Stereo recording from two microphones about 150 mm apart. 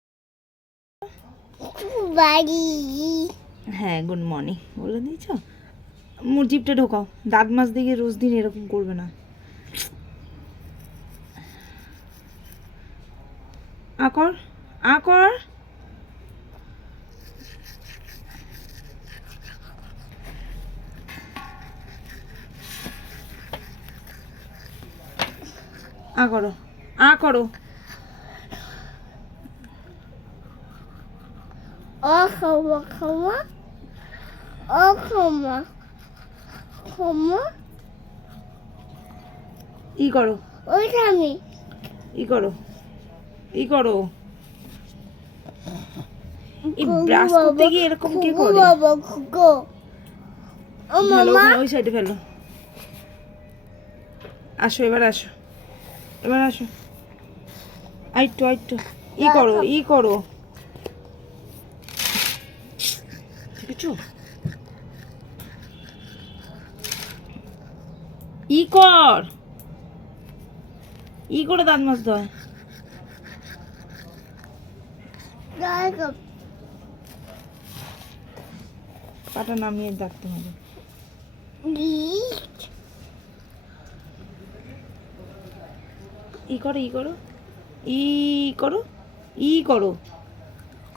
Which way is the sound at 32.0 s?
25° right (ahead or behind).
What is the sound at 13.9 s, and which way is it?
Speech, 40° right (ahead or behind).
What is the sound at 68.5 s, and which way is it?
Speech, 45° right (ahead or behind).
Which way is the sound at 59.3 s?
45° right (ahead or behind).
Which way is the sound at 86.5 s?
40° right (ahead or behind).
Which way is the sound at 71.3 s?
45° right (ahead or behind).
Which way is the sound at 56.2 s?
40° right (ahead or behind).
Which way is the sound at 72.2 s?
30° right (ahead or behind).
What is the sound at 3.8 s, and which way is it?
Speech, 40° right (ahead or behind).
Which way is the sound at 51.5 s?
50° right (ahead or behind).